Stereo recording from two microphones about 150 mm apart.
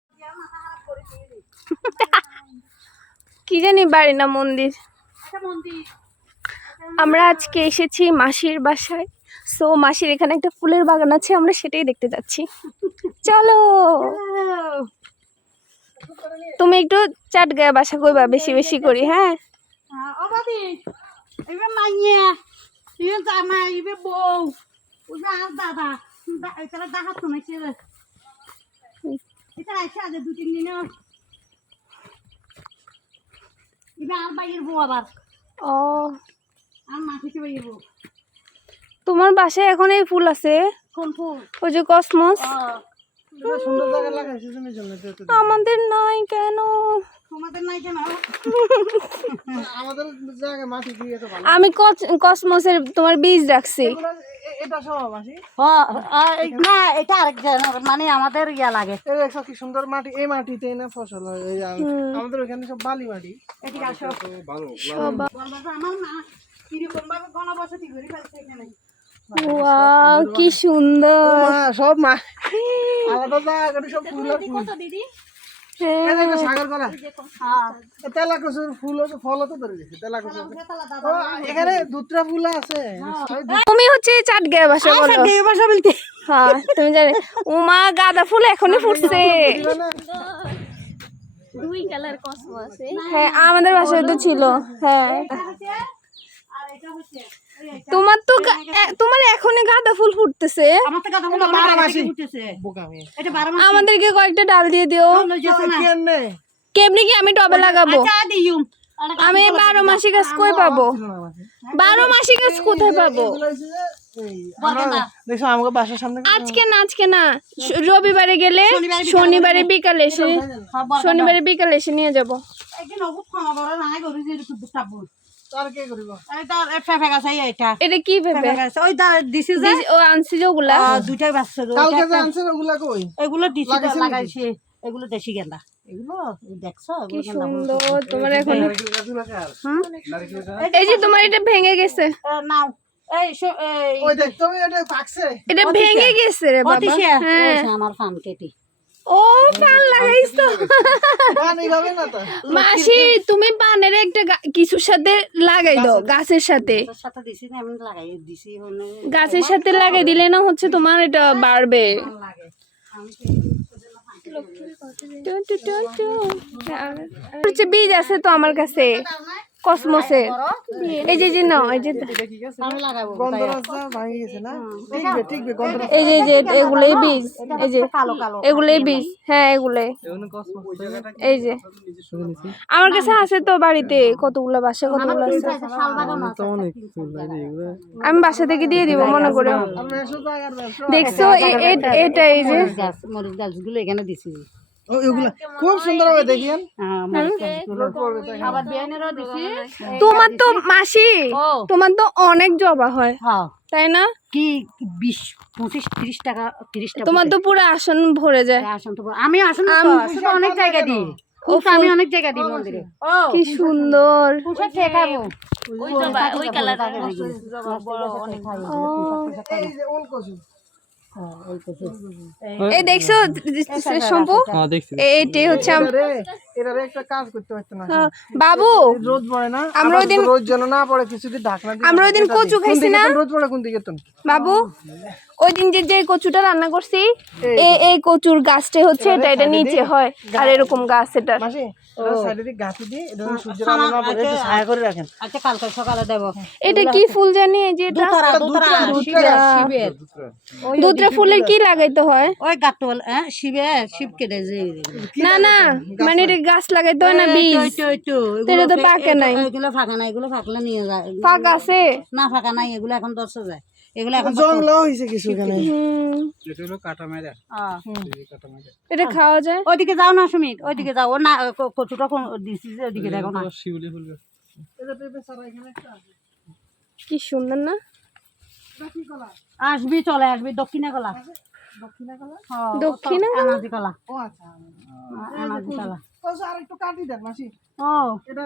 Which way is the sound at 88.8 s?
10° right (ahead or behind).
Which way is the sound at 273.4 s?
40° right (ahead or behind).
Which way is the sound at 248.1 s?
15° left (ahead or behind).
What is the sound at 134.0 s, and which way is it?
A woman's voice, 10° right (ahead or behind).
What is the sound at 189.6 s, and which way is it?
Speech, 30° left (ahead or behind).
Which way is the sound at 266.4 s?
10° right (ahead or behind).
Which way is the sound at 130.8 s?
15° right (ahead or behind).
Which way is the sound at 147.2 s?
55° right (ahead or behind).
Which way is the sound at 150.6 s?
25° right (ahead or behind).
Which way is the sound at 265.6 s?
45° right (ahead or behind).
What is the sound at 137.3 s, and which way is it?
A woman's voice, 60° right (ahead or behind).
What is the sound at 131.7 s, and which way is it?
Speech, 35° right (ahead or behind).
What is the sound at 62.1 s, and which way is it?
A child's voice, 5° left (ahead or behind).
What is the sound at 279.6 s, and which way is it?
Speech, 5° right (ahead or behind).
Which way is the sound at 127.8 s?
45° right (ahead or behind).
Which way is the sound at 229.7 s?
Centre (ahead or behind).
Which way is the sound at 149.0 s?
55° right (ahead or behind).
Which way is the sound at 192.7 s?
30° left (ahead or behind).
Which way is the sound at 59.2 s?
10° right (ahead or behind).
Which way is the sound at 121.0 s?
40° right (ahead or behind).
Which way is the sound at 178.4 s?
5° right (ahead or behind).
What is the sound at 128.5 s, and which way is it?
Speech, 15° right (ahead or behind).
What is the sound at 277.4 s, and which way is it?
A woman's voice, 40° right (ahead or behind).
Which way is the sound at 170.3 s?
10° left (ahead or behind).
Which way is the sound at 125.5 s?
5° left (ahead or behind).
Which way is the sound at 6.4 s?
10° left (ahead or behind).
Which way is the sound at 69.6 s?
30° right (ahead or behind).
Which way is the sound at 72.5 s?
15° right (ahead or behind).